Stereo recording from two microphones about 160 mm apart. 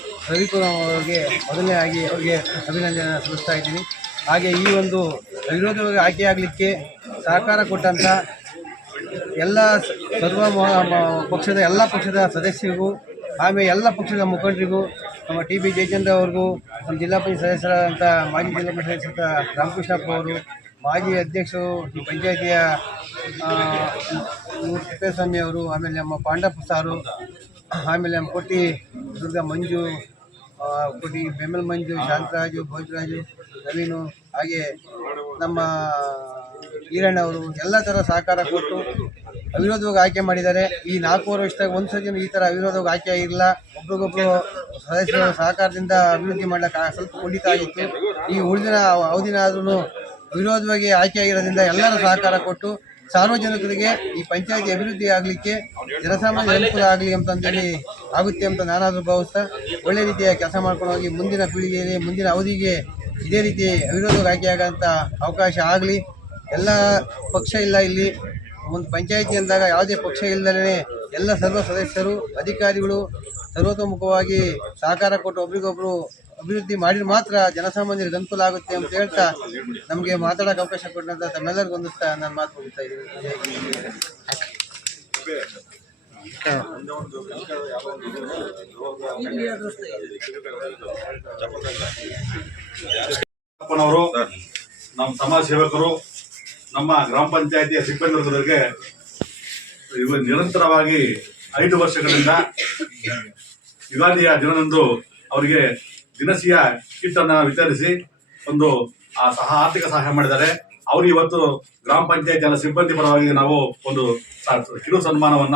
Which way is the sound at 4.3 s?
25° left (ahead or behind).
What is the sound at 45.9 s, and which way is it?
A man's voice, 25° left (ahead or behind).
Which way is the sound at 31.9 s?
25° left (ahead or behind).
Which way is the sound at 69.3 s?
25° left (ahead or behind).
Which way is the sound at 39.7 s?
25° left (ahead or behind).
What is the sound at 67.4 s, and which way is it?
A man's voice, 25° left (ahead or behind).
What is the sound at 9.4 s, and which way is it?
A man's voice, 25° left (ahead or behind).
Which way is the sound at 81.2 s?
25° left (ahead or behind).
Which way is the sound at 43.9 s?
5° left (ahead or behind).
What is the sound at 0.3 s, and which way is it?
A man's voice, 20° left (ahead or behind).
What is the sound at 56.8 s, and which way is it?
A man's voice, 25° left (ahead or behind).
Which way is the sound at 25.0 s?
30° left (ahead or behind).